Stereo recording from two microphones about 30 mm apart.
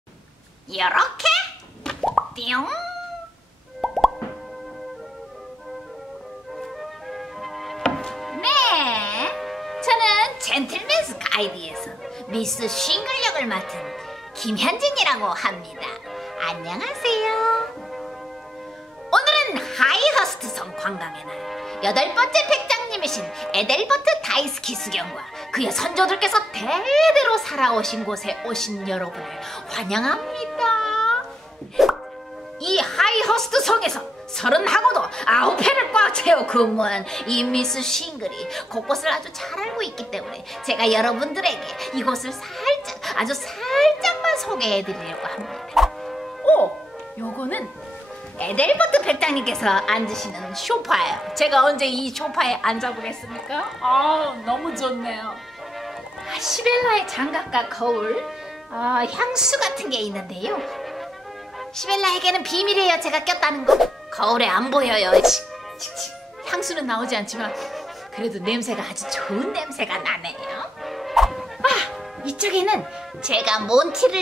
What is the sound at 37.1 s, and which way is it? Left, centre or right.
A woman's voice, centre.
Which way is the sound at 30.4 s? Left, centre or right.
Centre.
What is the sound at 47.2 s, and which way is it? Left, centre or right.
Speech, left.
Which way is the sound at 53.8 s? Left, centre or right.
Centre.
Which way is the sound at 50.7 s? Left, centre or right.
Centre.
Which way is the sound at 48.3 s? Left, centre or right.
Left.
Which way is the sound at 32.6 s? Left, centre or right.
Centre.